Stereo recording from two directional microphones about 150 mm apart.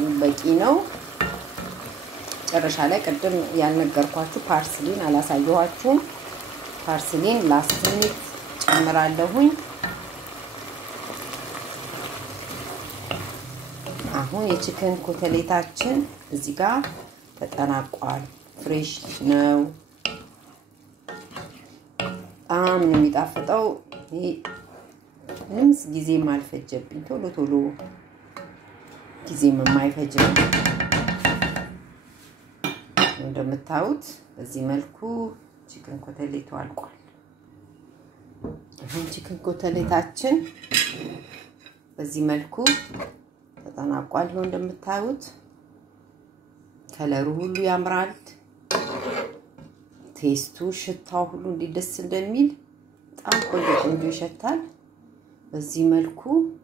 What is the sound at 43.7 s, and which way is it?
Speech, 15° right (ahead or behind).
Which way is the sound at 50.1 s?
15° right (ahead or behind).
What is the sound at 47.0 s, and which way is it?
A woman's voice, 25° right (ahead or behind).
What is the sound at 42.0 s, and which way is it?
Speech, 15° right (ahead or behind).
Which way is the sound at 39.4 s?
25° right (ahead or behind).